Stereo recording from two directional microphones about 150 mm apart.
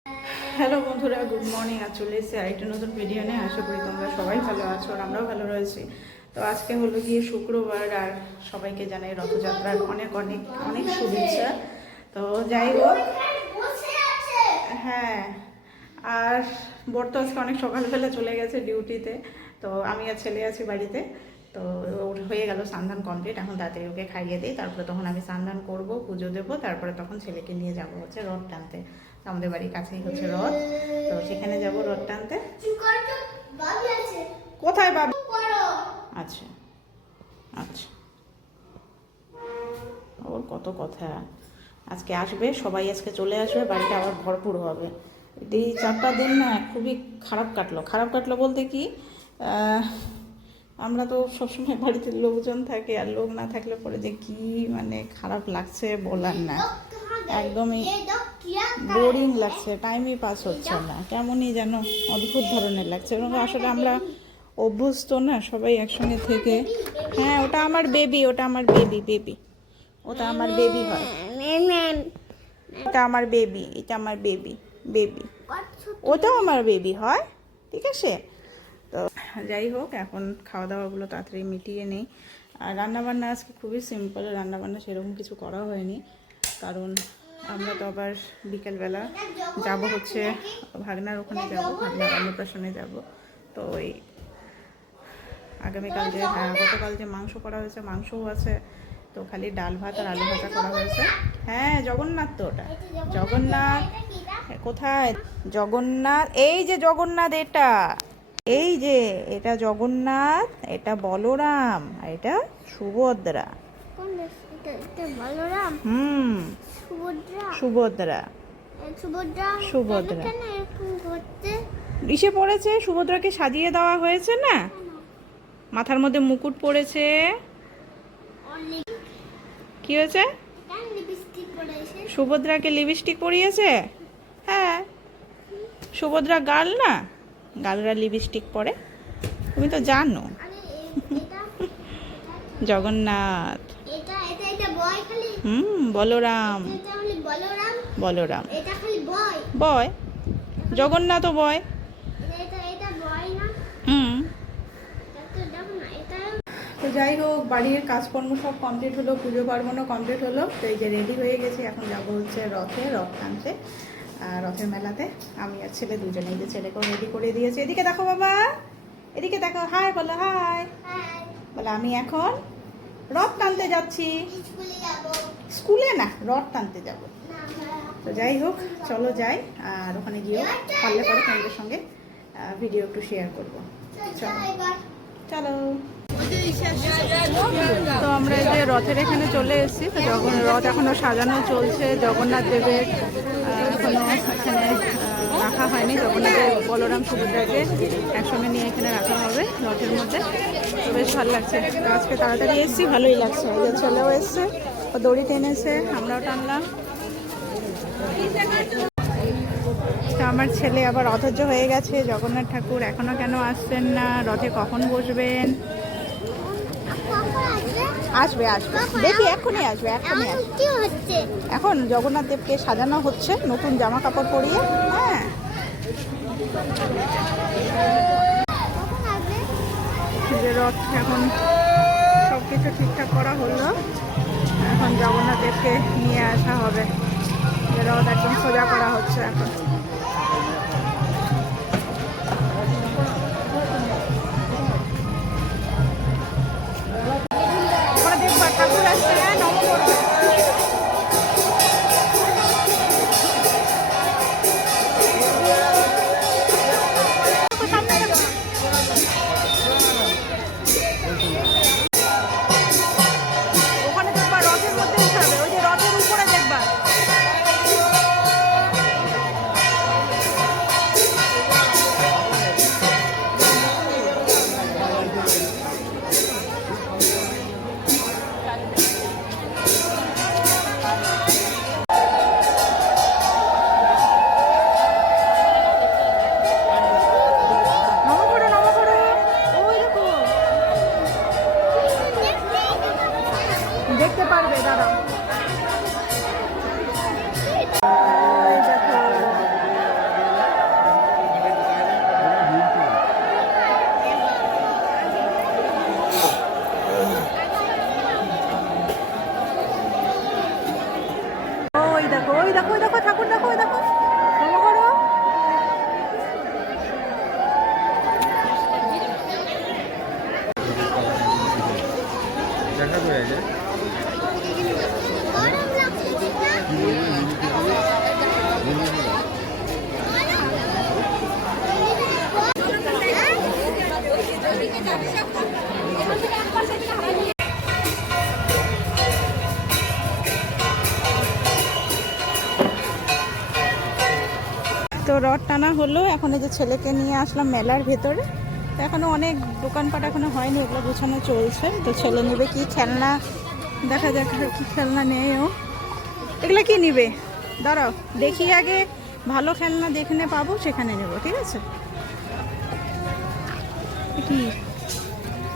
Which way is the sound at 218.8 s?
Centre (ahead or behind).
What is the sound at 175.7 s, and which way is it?
A woman's voice, 20° left (ahead or behind).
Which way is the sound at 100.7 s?
25° left (ahead or behind).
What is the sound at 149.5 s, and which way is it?
Speech, 10° left (ahead or behind).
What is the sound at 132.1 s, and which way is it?
A woman's voice, 10° right (ahead or behind).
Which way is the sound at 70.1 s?
30° left (ahead or behind).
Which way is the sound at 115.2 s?
20° right (ahead or behind).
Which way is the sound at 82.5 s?
30° left (ahead or behind).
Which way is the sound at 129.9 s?
10° right (ahead or behind).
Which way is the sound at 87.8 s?
20° left (ahead or behind).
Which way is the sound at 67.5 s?
25° left (ahead or behind).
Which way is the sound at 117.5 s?
20° right (ahead or behind).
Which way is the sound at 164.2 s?
20° left (ahead or behind).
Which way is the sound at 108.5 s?
20° right (ahead or behind).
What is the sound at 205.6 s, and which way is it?
Chatter, 15° left (ahead or behind).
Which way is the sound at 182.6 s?
25° left (ahead or behind).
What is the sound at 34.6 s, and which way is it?
A woman's voice, 20° left (ahead or behind).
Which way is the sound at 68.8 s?
40° left (ahead or behind).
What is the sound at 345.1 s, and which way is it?
Speech, 20° left (ahead or behind).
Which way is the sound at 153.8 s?
10° left (ahead or behind).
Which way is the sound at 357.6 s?
30° left (ahead or behind).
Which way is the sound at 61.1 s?
45° left (ahead or behind).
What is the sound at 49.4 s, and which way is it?
A woman's voice, 30° left (ahead or behind).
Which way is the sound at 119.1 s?
5° right (ahead or behind).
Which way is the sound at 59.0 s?
20° left (ahead or behind).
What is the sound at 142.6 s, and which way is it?
Speech, 10° left (ahead or behind).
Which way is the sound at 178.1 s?
20° left (ahead or behind).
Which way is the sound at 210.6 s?
15° left (ahead or behind).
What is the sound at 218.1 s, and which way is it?
A child's voice, 15° left (ahead or behind).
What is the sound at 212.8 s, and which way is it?
A child's voice, 5° left (ahead or behind).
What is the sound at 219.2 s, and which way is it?
A child's voice, 15° left (ahead or behind).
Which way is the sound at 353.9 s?
30° left (ahead or behind).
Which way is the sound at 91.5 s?
20° left (ahead or behind).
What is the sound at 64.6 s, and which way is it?
A woman's voice, 20° left (ahead or behind).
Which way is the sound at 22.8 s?
10° left (ahead or behind).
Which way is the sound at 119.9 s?
5° right (ahead or behind).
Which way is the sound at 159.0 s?
30° left (ahead or behind).